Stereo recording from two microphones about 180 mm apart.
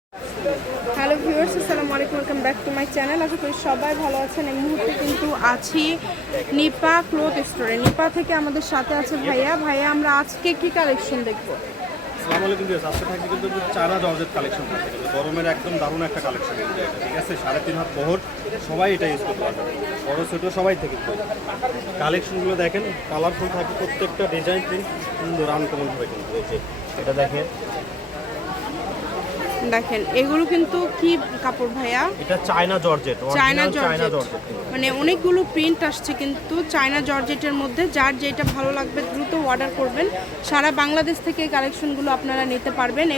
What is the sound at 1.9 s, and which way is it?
Speech, 10° right (ahead or behind).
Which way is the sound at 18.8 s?
Centre (ahead or behind).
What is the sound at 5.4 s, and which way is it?
Speech, centre (ahead or behind).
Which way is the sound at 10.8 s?
20° left (ahead or behind).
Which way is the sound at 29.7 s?
Centre (ahead or behind).